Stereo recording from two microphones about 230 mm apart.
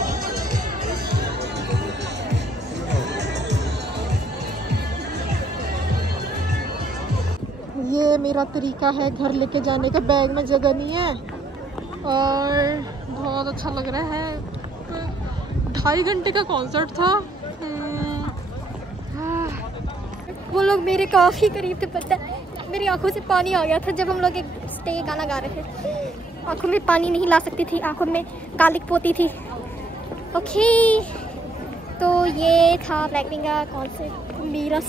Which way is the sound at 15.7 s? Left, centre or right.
Centre.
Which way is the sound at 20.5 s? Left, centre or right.
Centre.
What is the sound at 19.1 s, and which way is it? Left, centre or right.
Boat, centre.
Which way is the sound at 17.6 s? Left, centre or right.
Centre.